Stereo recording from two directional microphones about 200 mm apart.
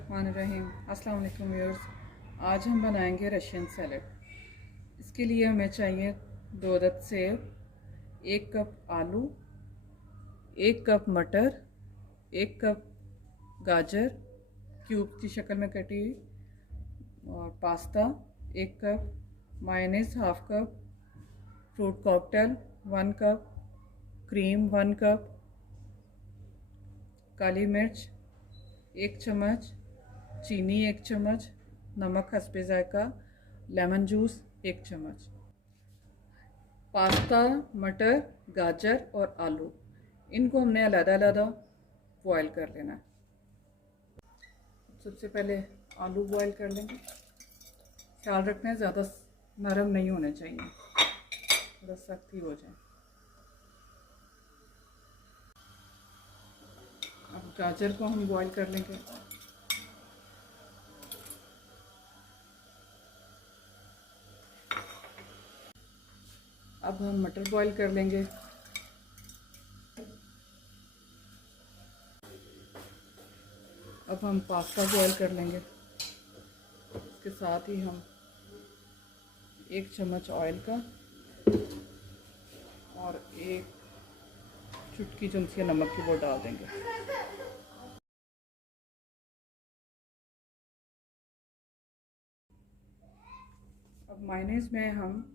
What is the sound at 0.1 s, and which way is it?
Speech, 50° left (ahead or behind).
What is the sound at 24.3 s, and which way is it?
Speech, 50° left (ahead or behind).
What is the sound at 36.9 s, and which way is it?
Speech, 50° left (ahead or behind).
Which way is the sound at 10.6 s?
50° left (ahead or behind).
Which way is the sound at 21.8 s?
50° left (ahead or behind).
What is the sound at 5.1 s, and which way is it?
Speech, 50° left (ahead or behind).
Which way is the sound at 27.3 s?
50° left (ahead or behind).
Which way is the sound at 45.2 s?
60° left (ahead or behind).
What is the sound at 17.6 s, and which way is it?
A woman's voice, 55° left (ahead or behind).